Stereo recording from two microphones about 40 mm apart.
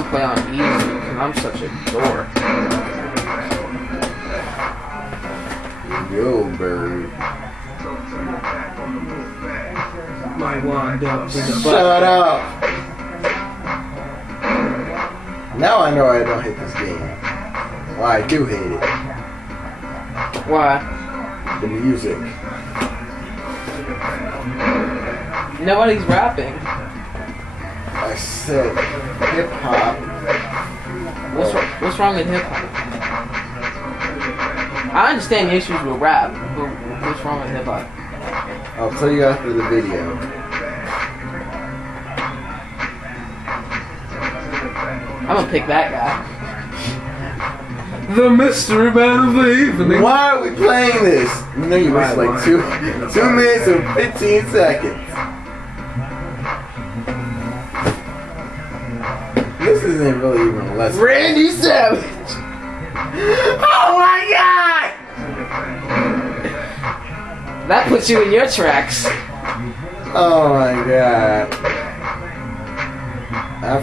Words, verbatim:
play on easy because I'm such a dork. Yo, bird. Might wind up in the Shut up! Now I know I don't hate this game. Well, I do hate it. Why? The music. Nobody's rapping. I said hip hop. What's, what's wrong with hip hop? I understand the issues with rap, but what's wrong with hip hop? I'll tell you after the video. I'm gonna pick that guy. The mystery man of the evening. Why are we playing this? You know you missed like two, two minutes and fifteen seconds. This isn't really even less. Randy Savage. Oh my God! That puts you in your tracks. Oh my God.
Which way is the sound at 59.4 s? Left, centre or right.
Centre.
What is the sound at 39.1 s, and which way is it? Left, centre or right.
Speech, centre.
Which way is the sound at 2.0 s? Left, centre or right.
Centre.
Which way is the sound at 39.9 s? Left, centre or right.
Centre.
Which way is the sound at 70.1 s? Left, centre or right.
Centre.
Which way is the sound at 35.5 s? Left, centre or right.
Centre.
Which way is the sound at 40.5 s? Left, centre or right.
Centre.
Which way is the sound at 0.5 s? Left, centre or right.
Centre.